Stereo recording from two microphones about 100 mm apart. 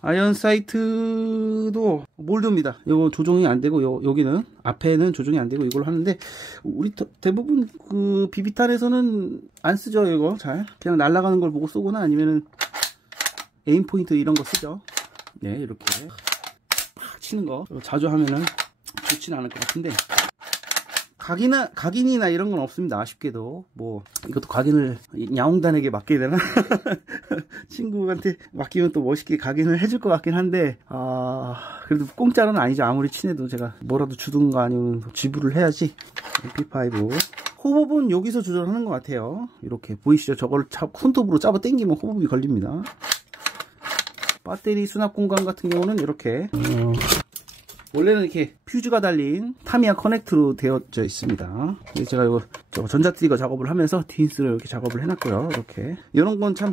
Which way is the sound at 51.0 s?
55° right (ahead or behind).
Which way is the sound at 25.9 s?
25° right (ahead or behind).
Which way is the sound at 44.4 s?
25° right (ahead or behind).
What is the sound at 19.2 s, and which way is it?
Speech, 90° right.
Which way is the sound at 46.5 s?
70° right (ahead or behind).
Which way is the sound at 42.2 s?
50° right (ahead or behind).